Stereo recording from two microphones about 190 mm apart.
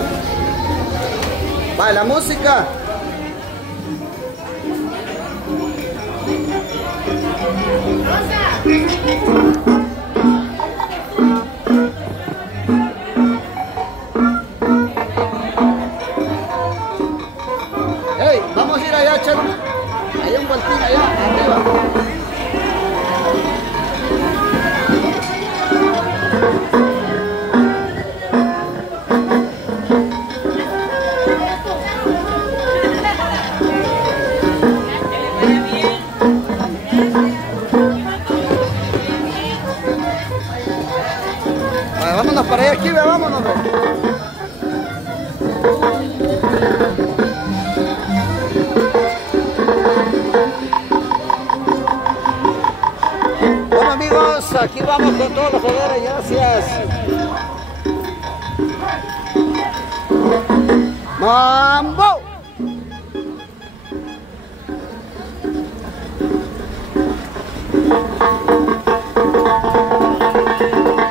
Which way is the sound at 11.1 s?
30° right (ahead or behind).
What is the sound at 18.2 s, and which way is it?
Chatter, 30° right (ahead or behind).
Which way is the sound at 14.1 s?
25° right (ahead or behind).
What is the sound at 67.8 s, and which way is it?
Music, 25° right (ahead or behind).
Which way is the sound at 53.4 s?
5° right (ahead or behind).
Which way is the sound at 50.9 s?
25° right (ahead or behind).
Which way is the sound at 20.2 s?
30° right (ahead or behind).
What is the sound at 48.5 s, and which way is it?
Music, 25° right (ahead or behind).